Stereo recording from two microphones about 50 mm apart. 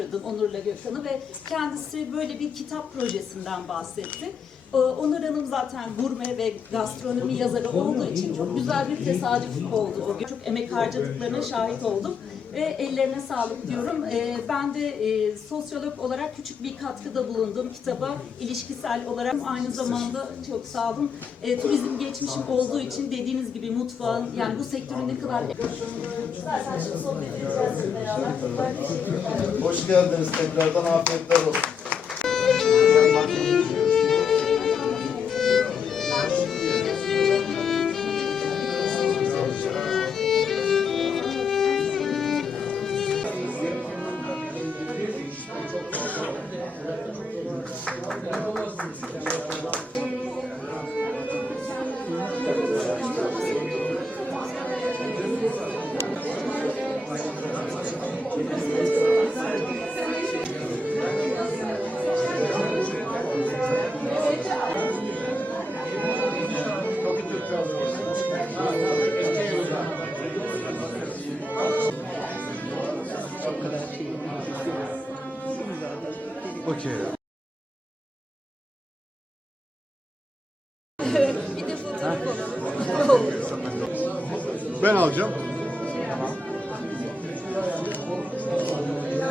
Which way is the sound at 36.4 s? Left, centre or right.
Centre.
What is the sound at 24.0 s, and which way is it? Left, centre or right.
A woman's voice, centre.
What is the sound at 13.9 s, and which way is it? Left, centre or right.
A woman's voice, centre.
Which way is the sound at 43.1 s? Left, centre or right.
Left.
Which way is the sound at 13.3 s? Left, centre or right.
Left.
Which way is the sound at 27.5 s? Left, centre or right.
Left.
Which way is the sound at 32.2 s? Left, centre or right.
Centre.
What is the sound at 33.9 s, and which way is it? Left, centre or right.
Music, centre.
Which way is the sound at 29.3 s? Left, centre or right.
Left.